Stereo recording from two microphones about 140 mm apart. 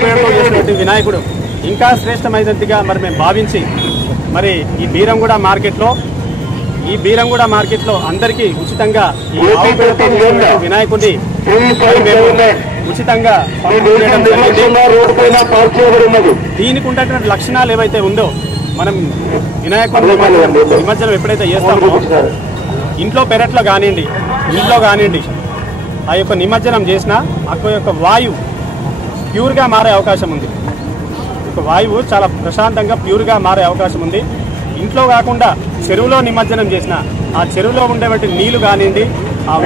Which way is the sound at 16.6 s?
10° right (ahead or behind).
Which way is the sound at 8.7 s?
15° right (ahead or behind).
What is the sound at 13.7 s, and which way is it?
A man's voice, 90° right.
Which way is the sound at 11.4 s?
85° right.